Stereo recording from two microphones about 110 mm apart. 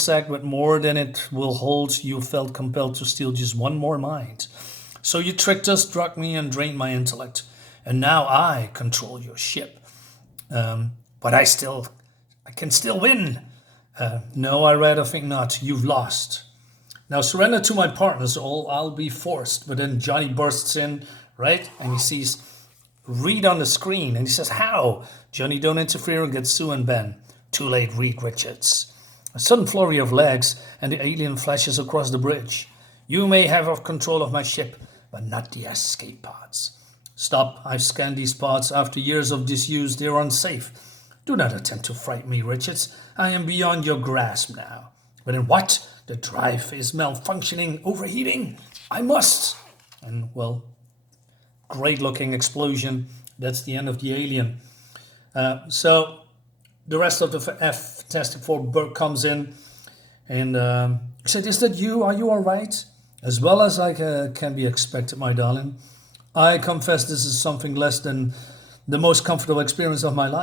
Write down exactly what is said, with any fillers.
segment more than it will hold, you felt compelled to steal just one more mind. So you tricked us, drugged me, and drained my intellect. And now I control your ship. Um, but I still, I can still win. Uh, no, I rather think not. You've lost. Now surrender to my partners, or I'll be forced. But then Johnny bursts in, right? And he sees Reed on the screen. And he says, how? Johnny, don't interfere and get Sue and Ben. Too late, Reed Richards. A sudden flurry of legs, and the alien flashes across the bridge. You may have control of my ship, but not the escape pods. Stop, I've scanned these pods. After years of disuse, they're unsafe. Do not attempt to frighten me, Richards. I am beyond your grasp now. But in what? The drive is malfunctioning, overheating. I must. And, well, great-looking explosion. That's the end of the Alien. Uh, so... The rest of the F Fantastic Four Burke comes in and um, said, is that you? Are you all right? As well as I uh, can be expected, my darling. I confess this is something less than the most comfortable experience of my life.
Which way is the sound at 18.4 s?
15° right (ahead or behind).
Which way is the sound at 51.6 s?
30° right (ahead or behind).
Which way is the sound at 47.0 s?
40° right (ahead or behind).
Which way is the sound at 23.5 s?
30° right (ahead or behind).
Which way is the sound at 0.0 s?
25° right (ahead or behind).